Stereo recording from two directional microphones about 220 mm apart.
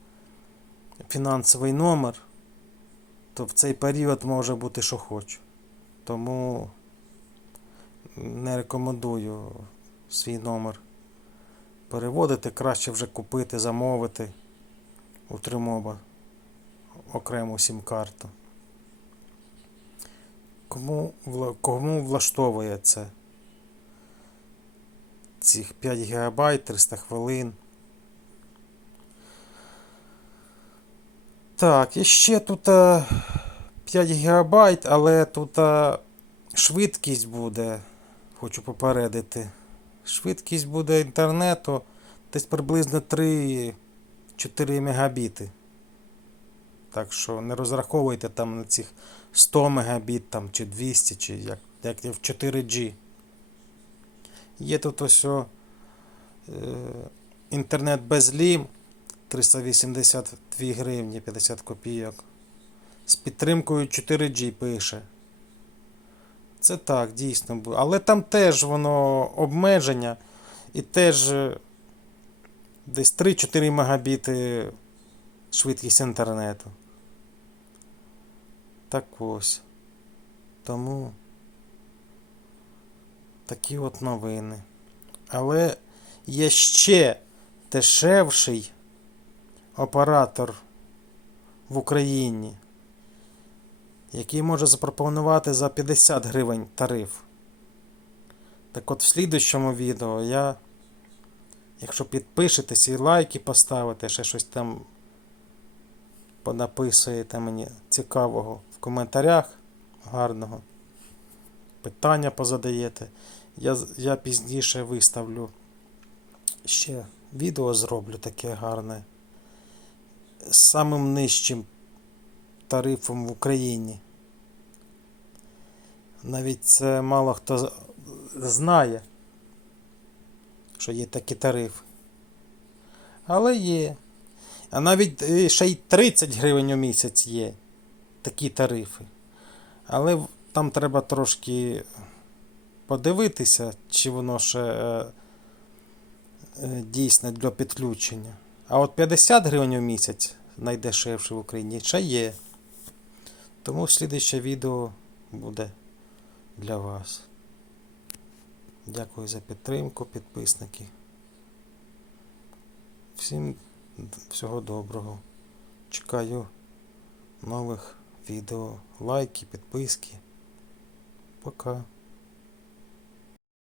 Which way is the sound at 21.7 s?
10° left (ahead or behind).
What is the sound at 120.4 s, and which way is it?
Speech, 20° left (ahead or behind).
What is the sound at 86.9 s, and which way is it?
Speech, 20° left (ahead or behind).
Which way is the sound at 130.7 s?
20° left (ahead or behind).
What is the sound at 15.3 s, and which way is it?
Speech, 10° left (ahead or behind).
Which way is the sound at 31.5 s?
15° left (ahead or behind).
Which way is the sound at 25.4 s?
15° left (ahead or behind).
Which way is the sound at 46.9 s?
15° left (ahead or behind).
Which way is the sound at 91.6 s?
20° left (ahead or behind).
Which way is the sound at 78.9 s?
20° left (ahead or behind).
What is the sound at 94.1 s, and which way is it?
Speech, 20° left (ahead or behind).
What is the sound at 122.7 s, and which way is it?
Speech, 20° left (ahead or behind).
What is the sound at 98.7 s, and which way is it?
Speech, 20° left (ahead or behind).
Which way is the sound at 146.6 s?
20° left (ahead or behind).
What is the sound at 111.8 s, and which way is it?
Speech, 20° left (ahead or behind).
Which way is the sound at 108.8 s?
20° left (ahead or behind).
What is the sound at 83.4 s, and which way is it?
Speech, 20° left (ahead or behind).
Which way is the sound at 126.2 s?
20° left (ahead or behind).